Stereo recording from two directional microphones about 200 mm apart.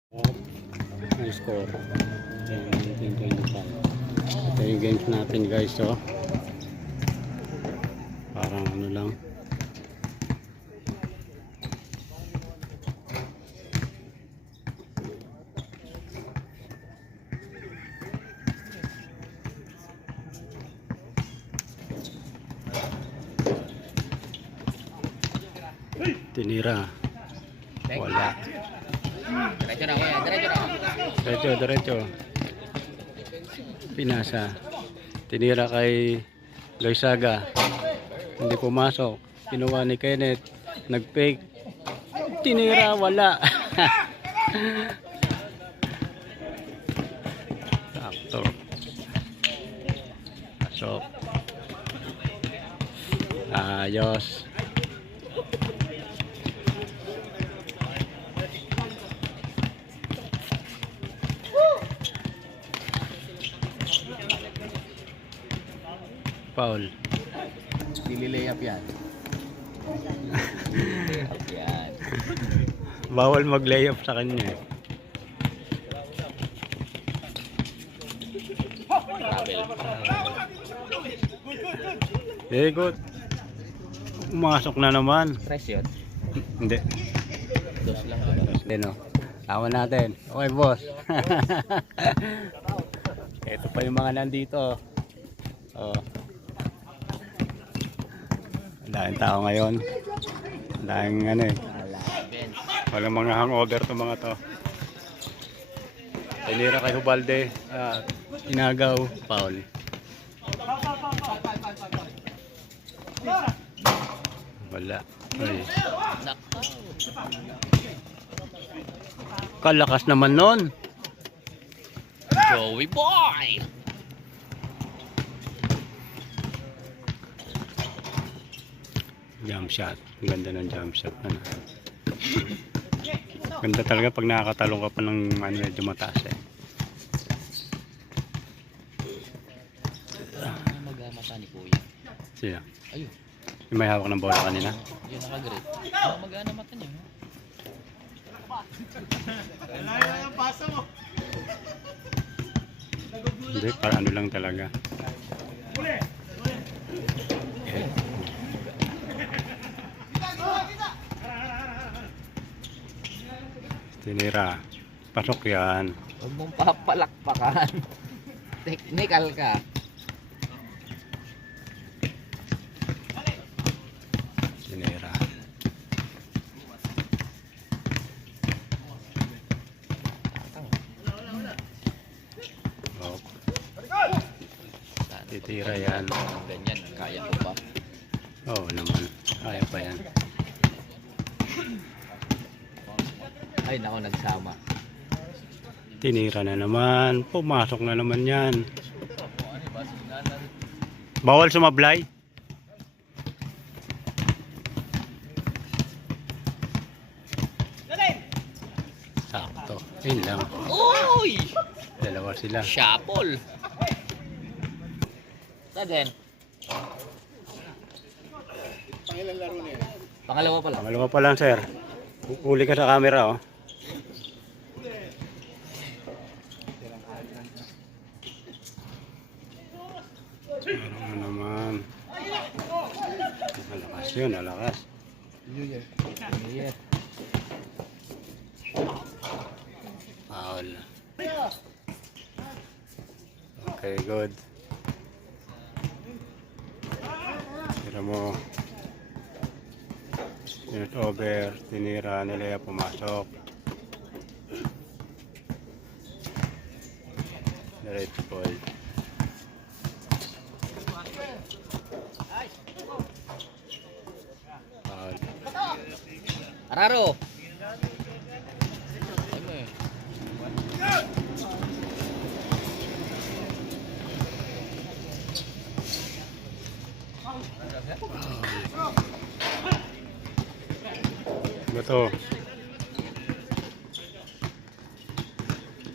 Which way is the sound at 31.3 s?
Centre (ahead or behind).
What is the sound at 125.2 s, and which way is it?
Music, 25° left (ahead or behind).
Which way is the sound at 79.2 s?
30° right (ahead or behind).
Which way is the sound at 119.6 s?
10° left (ahead or behind).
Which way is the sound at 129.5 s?
5° right (ahead or behind).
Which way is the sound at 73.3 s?
10° right (ahead or behind).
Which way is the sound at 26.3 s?
Centre (ahead or behind).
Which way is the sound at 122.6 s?
35° right (ahead or behind).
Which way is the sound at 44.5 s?
5° right (ahead or behind).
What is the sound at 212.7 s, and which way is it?
Speech, 45° right (ahead or behind).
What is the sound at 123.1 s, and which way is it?
Speech, 50° right (ahead or behind).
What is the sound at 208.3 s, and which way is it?
Horse, 65° right (ahead or behind).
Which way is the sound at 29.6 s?
70° right (ahead or behind).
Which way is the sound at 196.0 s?
10° right (ahead or behind).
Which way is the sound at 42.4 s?
5° right (ahead or behind).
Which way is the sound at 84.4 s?
5° right (ahead or behind).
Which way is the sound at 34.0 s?
5° right (ahead or behind).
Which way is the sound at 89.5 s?
5° left (ahead or behind).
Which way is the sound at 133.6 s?
Centre (ahead or behind).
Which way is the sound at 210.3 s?
20° right (ahead or behind).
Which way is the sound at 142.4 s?
5° right (ahead or behind).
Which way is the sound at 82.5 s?
10° right (ahead or behind).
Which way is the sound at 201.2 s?
15° right (ahead or behind).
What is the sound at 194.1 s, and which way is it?
Speech, 25° right (ahead or behind).